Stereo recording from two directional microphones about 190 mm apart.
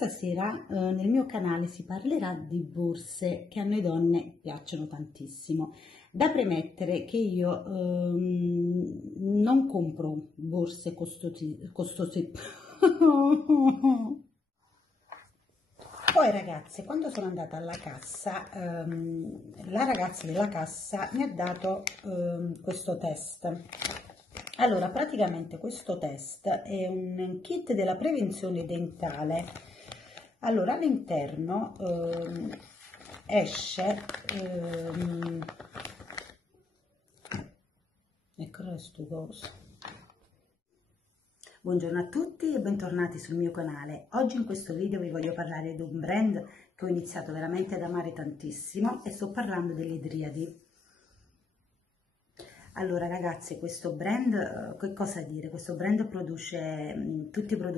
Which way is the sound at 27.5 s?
Centre (ahead or behind).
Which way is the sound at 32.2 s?
5° left (ahead or behind).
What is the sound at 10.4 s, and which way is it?
Speech, 10° left (ahead or behind).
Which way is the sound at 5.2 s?
25° left (ahead or behind).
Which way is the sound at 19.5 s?
Centre (ahead or behind).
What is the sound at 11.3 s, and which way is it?
Speech, centre (ahead or behind).